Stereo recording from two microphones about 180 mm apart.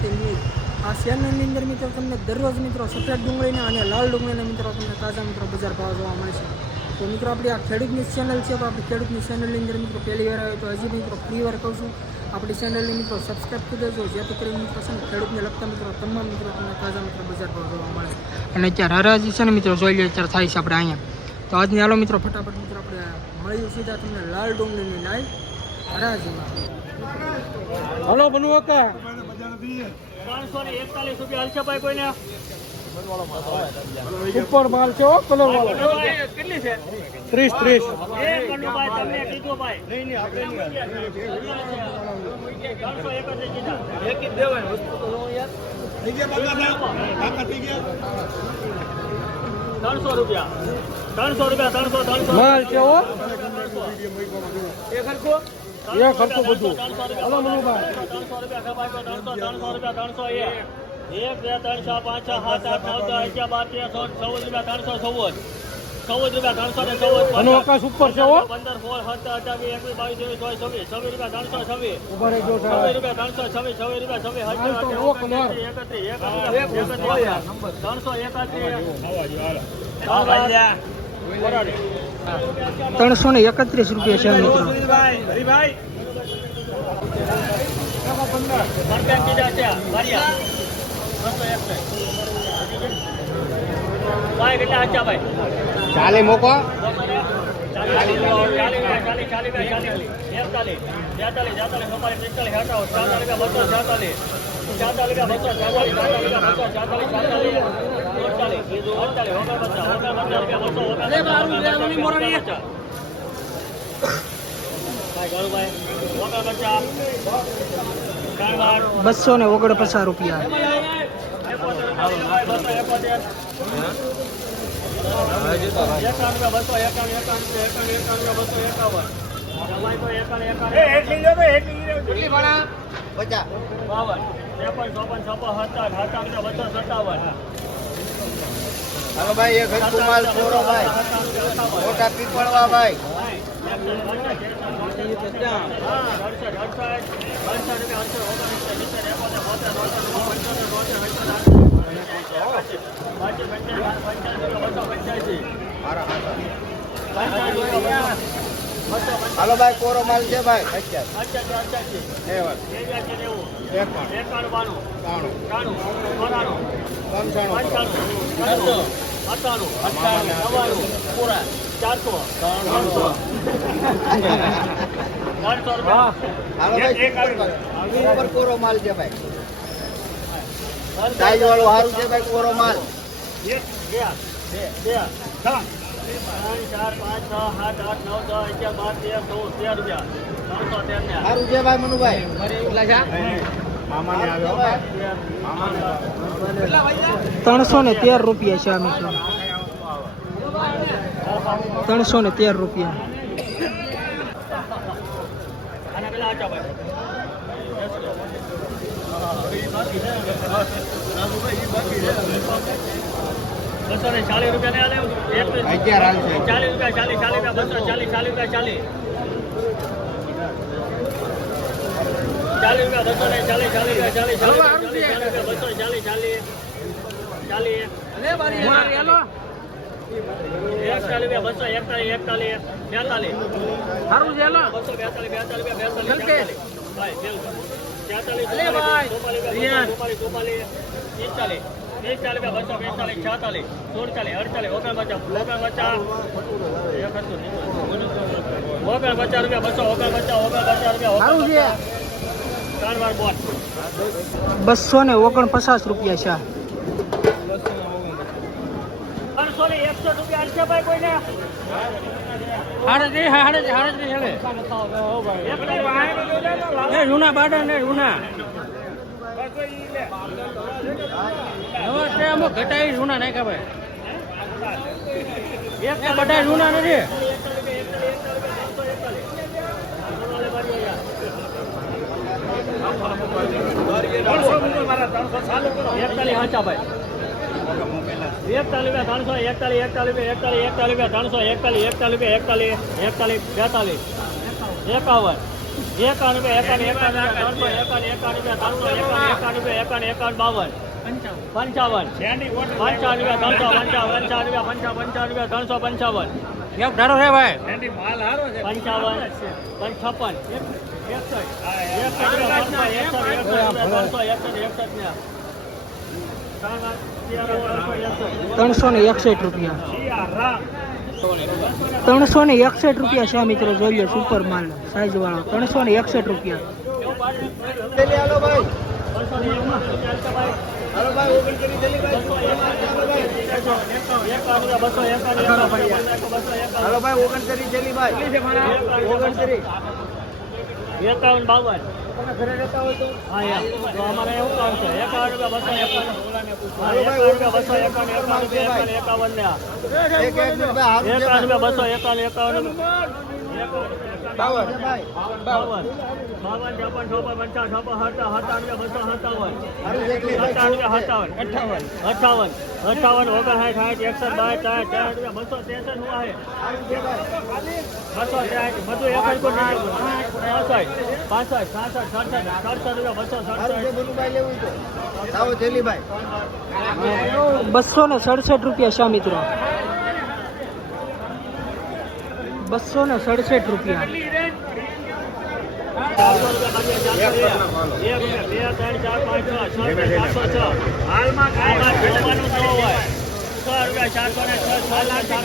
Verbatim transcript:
આ ચેનલની અંદર મિત્રો તમને દરરોજ મિત્રો સફેદ ડુંગળીના અને લાલ ડુંગળીના મિત્રો તમને તાજા મિત્રો બજાર ભાવ જોવા મળે છે. તો મિત્રો આપણી આ ખેડૂતની ચેનલ છે, તો આપણી ખેડૂતની ચેનલની અંદર મિત્રો પહેલી વાર આવે તો હજી મિત્રો ફ્રી વાર કહું છું, આપણી ચેનલની મિત્રો સબસ્ક્રાઈબ કરી દેજો, જેથી કરીને મિત્રો છે ને ખેડૂતને લગતા મિત્રો તમામ મિત્રો તમને તાજા મિત્રો બજાર ભાવ જોવા મળે. અને અત્યારે હરાજી છે ને મિત્રો જોઈ લો અત્યારે થાય છે આપણે અહીંયા. તો આજની હાલો મિત્રો ફટાફટ મિત્રો આપણે મળ્યું સીધા તમને લાલ ડુંગળીની લાઈવ હરાજીમાં. હલો બનુ કાકા ત્રણસો ને એકતાલીસ રૂપિયા હાલશે ભાઈ કોઈને ઉપર માલ છે કલર વાળો કેટલી છે ત્રીસ ત્રીસ ભાઈ તમને કીધું ભાઈ નહીં નહીં આપણે ત્રણસો એકત્રીસ કીધા એક જ દેવાય વસ્તુ તો યાર થઈ ગયા બાકા બાકા થઈ ગયા ત્રણસો રૂપિયા ત્રણસો રૂપિયા ત્રણસો ત્રણસો માલ છે હો એક હરખો ये खर्चो બધું हेलो મનુભાઈ ત્રણસો રૂપિયા ખપાય તો ત્રણસો ત્રણસો રૂપિયા ત્રણસો એક બે ત્રણ ચાર પાંચ છ સાત આઠ નવ દસ અગિયાર બાર તેર ચૌદ ચૌદ રૂપિયા ત્રણસો ચૌદ ચૌદ રૂપિયા ત્રણસો ને ચૌદ અને આકાશ ઉપર છે હો પંદર સોળ સત્તર અઢાર એકવીસ બાવીસ ત્રેવીસ ચોવીસ છવ્વીસ છવ્વીસ રૂપિયા ત્રણસો છવ્વીસ ઉભા રહેજો છવ્વીસ રૂપિયા ત્રણસો છવ્વીસ છવ્વીસ રૂપિયા છવ્વીસ ત્રણસો ને એકત્રીસ રૂપિયા છે મિત્રો. ચાલી મોકો બસો ને ઓગણપચાસ રૂપિયા બાવન ત્રેપન ચોપન છપ્પન સત્તર સત્તાવન બસો સત્તાવન. હાલો ભાઈ એક હરકું માલ છોરો ભાઈ મોટા પીપળવા ભાઈ હાલો ભાઈ કોરો માલ છે ભાઈ ચારસો ત્રણસો કોરો માલ છે ભાઈ સાઈઝ વાળું સારું છે ભાઈ કોરો માલ ચાર પાંચ છ સાત આઠ નવ દસ અગિયાર બાર તેર ચૌદ તેર રૂપિયા ત્રણસો તેર ને સારું છે ભાઈ મનુભાઈ ત્રણસો ને તેર રૂપિયા છે આ મિત્રો ત્રણસો ને તેર રૂપિયા આના પેલા આચા ભાઈ બસો ને ચાલીસ રૂપિયા ને ચાલીસ રૂપિયા ચાલીસ ચાલીસ રૂપિયા બસો ચાલીસ ચાલીસ રૂપિયા ચાલીસ ચાલીસ રૂપિયા બસો ને ચાલીસ ચાલીસ રૂપિયા ચાલીસ ચાલીસ બસો ચાલીસ ચાલીસ ચાલીસ એકતાલીસ રૂપિયા બસો એકતાલીસ એકતાલીસ બેતાલીસ સારું છે બસો બેતાલીસ બેતાલીસ બેતાલીસ બેતાલીસ પિસ્તાલીસ પિસ્તાલીસ બસો પિસ્તાલીસ છાતાલીસ સુડતાલીસ અડતાલીસ ઓગણ પચાસ ઓગણ પચાસ ઓગણ પચાસ રૂપિયા બસો ઓગણ પચાસ ઓગણ પચાસ રૂપિયા ત્રણ વાર બોટ બસો ને ઓગણ પચાસ રૂપિયા છે ત્રણસો ને એકસો રૂપિયા આઠસો ભાઈ કોઈને હાડે હાડે હાડે હેડે રૂના બાડા ને રૂના ઘટાઈ રૂના નાખ્યા ભાઈ એક બધા રૂના નથી એકતાલીસ હાચા ભાઈ એકતાલીસ ત્રણસો એકતાલીસ એકતાલીસ એકતાલીસ એકતાલીસ ત્રણસો એકતાલીસ એકતાલીસ એકતાલીસ એકતાલીસ બેતાલીસ એકાવન એકાવન રૂપિયા એકાવન એકાવન ત્રણસો એકાવન એકાવન રૂપિયા ત્રણસો એકાવન એકાવન રૂપિયા એકાવન એકાવન બાવન પંચાવન પંચાવન રૂપિયા ત્રણસો પંચાવન પંચાવન રૂપિયા પંચાવન પંચાવન રૂપિયા ત્રણસો પંચાવન એક ધારો છે ભાઈ પંચાવન છપ્પન એકસઠ ત્રણસો ને એકસઠ રૂપિયા ત્રણસો ને એકસઠ રૂપિયા છે મિત્રો જોઈએ સુપર માલ સાઈઝ વાળો ત્રણસો ને એકસઠ રૂપિયા એકાવન બાવન ઘરે રહેતા હોય તો હા તો અમારે એવું કામ છે એકાવન રૂપિયા બસો એકાવન બસો એકાવન એકાવન રૂપિયા એકાવન ને એકાવન રૂપિયા બસો એકાવન એકાવન બાવન બાવન બાવન ચોપન ચોપન પંચાવન ચોપન સત્તાવન સત્તાવન બસો સત્તાવન સત્તાવન સત્તાવન અઠાવન અઠાવન અઠાવન ઓગણસાઠ સાઠ એકસઠ બાર ચાર ચાર રૂપિયા બસો ત્રેસઠ હું આવે બસો ત્રેસઠ બધું એક પાસઠ પાસઠ સાસઠ સડસઠ સડસઠ રૂપિયા બસો સડસઠ બસો ને સડસઠ રૂપિયા શા મિત્રો બસો ને સડસઠ રૂપિયા હાલમાં ચારસો ને છ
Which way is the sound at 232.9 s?
5° left (ahead or behind).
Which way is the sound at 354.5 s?
Centre (ahead or behind).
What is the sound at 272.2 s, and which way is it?
A man's voice, centre (ahead or behind).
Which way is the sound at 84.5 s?
50° left (ahead or behind).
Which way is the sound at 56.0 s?
55° left (ahead or behind).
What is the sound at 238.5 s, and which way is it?
Speech, centre (ahead or behind).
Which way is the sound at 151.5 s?
35° right (ahead or behind).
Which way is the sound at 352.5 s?
50° left (ahead or behind).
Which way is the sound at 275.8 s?
Centre (ahead or behind).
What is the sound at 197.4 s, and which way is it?
Speech, 10° left (ahead or behind).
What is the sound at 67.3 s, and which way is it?
Speech, 50° left (ahead or behind).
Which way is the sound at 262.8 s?
5° left (ahead or behind).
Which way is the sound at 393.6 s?
Centre (ahead or behind).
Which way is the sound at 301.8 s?
Centre (ahead or behind).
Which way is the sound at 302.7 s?
Centre (ahead or behind).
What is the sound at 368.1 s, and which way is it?
Speech, centre (ahead or behind).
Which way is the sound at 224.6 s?
45° right (ahead or behind).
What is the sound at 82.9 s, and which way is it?
Speech, 10° left (ahead or behind).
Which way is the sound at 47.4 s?
40° left (ahead or behind).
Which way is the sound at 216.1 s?
Centre (ahead or behind).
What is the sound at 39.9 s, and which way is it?
Speech, 50° left (ahead or behind).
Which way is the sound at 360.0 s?
Centre (ahead or behind).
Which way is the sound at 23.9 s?
15° right (ahead or behind).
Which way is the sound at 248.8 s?
5° left (ahead or behind).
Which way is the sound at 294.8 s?
30° right (ahead or behind).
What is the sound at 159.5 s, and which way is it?
Speech, centre (ahead or behind).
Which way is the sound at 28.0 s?
50° left (ahead or behind).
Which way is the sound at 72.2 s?
50° left (ahead or behind).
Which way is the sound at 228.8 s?
30° right (ahead or behind).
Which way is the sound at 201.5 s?
15° left (ahead or behind).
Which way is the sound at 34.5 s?
40° left (ahead or behind).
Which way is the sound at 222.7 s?
Centre (ahead or behind).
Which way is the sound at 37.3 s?
60° left (ahead or behind).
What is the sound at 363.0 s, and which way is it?
Speech, 40° right (ahead or behind).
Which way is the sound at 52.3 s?
55° left (ahead or behind).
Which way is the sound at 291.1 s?
30° right (ahead or behind).